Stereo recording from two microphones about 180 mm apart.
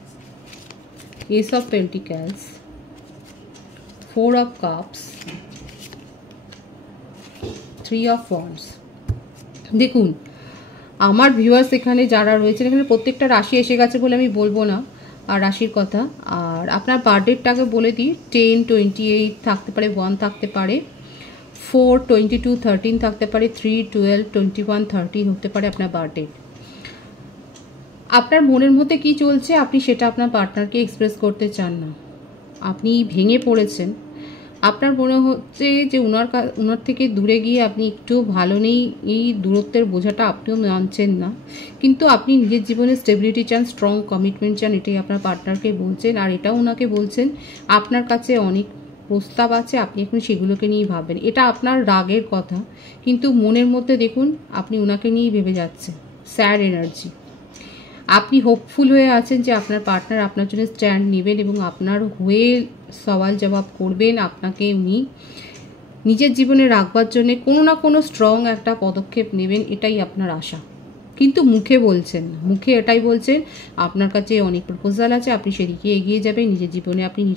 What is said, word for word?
Ace of Pentacles, Four of Cups, Three of Wands. দেখুন আমার viewers এখানে যারা রয়েছে এখানে প্রত্যেকটা রাশি এসে গেছে বলে আমি বলবো না আর রাশির কথা। আর আপনার বার্থডেটাকে বলে দিই, টেন টোয়েন্টি এইট থাকতে পারে, ওয়ান থাকতে পারে, ফোর টোয়েন্টি টু থার্টিন থাকতে পারে, three twelve twenty one thirty হতে পারে আপনার বার্থডে। আপনার মনের মধ্যে কি চলছে আপনি সেটা আপনার পার্টনারকে এক্সপ্রেস করতে চান না, আপনি ভেঙে পড়েছেন, আপনার মনে হচ্ছে যে ওনার ওনার থেকে দূরে গিয়ে আপনি একটু ভালো নেই, এই দূরত্বের বোঝাটা আপনিও মানছেন না, কিন্তু আপনি নিজের জীবনে স্টেবিলিটি চান, স্ট্রং কমিটমেন্ট চান, এটাই আপনার পার্টনারকে বলছেন। আর এটাও ওনাকে বলছেন আপনার কাছে অনেক প্রস্তাব আছে, আপনি এখন সেগুলোকে নিয়েই ভাববেন। এটা আপনার রাগের কথা, কিন্তু মনের মধ্যে দেখুন আপনি ওনাকে নিয়েই ভেবে যাচ্ছেন, স্যাড এনার্জি। আপনি হোপফুল হয়ে আছেন যে আপনার পার্টনার আপনার জন্য স্ট্যান্ড নেবেন এবং আপনার হয়ে সওয়াল জবাব করবেন, আপনাকে উনি নিজের জীবনে রাখবার জন্য কোনো না কোনো স্ট্রং একটা পদক্ষেপ নেবেন, এটাই আপনার আশা। কিন্তু মুখে বলছেন না, মুখে এটাই বলছেন আপনার কাছে অনেক প্রপোজাল আছে, আপনি সেদিকে এগিয়ে যাবেন, নিজের জীবনে আপনি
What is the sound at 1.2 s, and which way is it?
Speech, 60° left (ahead or behind).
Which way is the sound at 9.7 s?
65° left (ahead or behind).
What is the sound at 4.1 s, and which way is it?
Speech, 70° left (ahead or behind).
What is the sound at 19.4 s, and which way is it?
A woman's voice, 65° left (ahead or behind).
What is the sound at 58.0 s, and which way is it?
A woman's voice, 70° left (ahead or behind).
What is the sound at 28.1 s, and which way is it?
A woman's voice, 65° left (ahead or behind).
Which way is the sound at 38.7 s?
65° left (ahead or behind).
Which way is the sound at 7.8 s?
70° left (ahead or behind).